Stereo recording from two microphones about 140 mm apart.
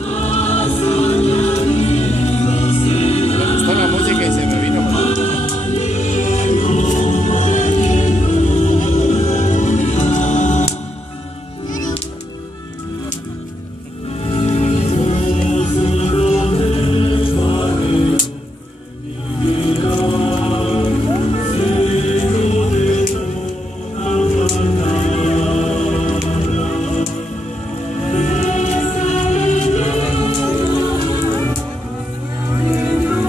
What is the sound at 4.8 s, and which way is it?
Music, 50° left (ahead or behind).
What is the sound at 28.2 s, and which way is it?
Music, 60° left (ahead or behind).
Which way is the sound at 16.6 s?
40° left (ahead or behind).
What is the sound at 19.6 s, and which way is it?
Music, 40° left (ahead or behind).